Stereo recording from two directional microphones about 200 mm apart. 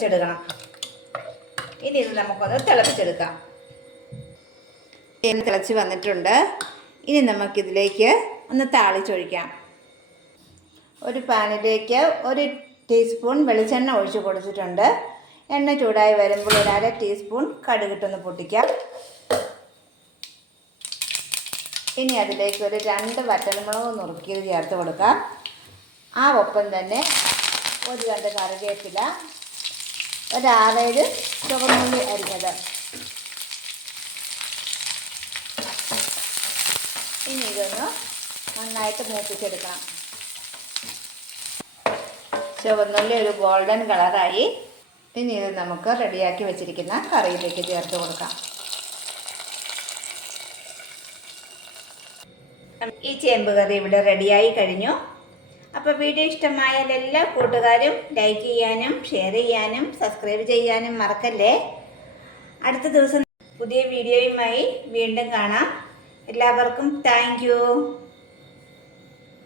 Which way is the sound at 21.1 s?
5° left (ahead or behind).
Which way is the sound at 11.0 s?
20° right (ahead or behind).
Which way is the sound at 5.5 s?
35° right (ahead or behind).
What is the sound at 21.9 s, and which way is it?
A woman's voice, 20° right (ahead or behind).